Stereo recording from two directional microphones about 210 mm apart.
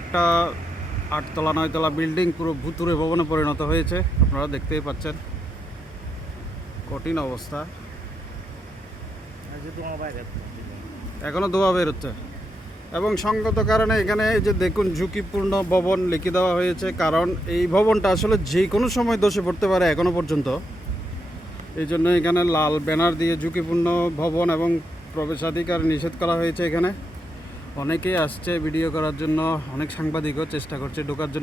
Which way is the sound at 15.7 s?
10° left (ahead or behind).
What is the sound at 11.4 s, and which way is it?
Speech, 15° left (ahead or behind).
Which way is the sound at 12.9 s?
5° left (ahead or behind).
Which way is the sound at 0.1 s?
10° left (ahead or behind).